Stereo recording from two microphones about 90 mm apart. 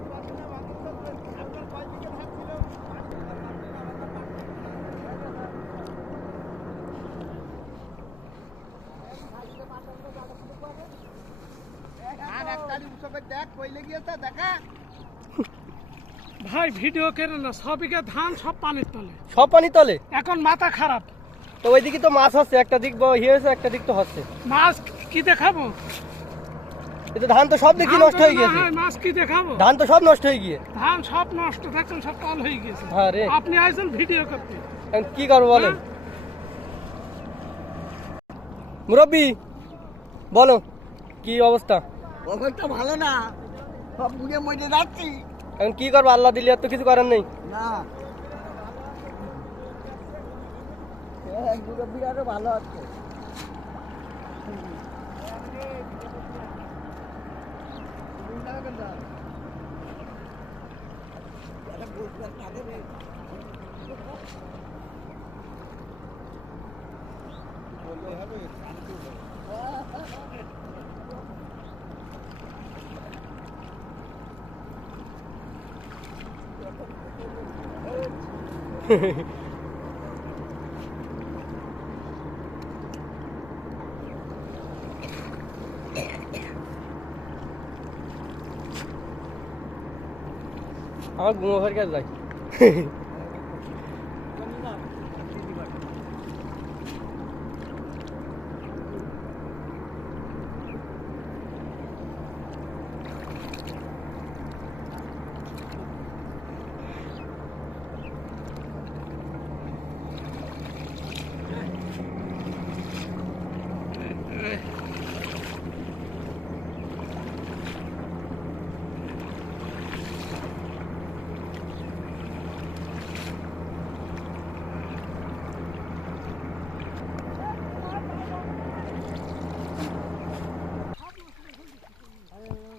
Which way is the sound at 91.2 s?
5° right (ahead or behind).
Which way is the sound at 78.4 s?
10° right (ahead or behind).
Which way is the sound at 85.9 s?
25° right (ahead or behind).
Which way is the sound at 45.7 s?
20° right (ahead or behind).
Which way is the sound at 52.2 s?
Centre (ahead or behind).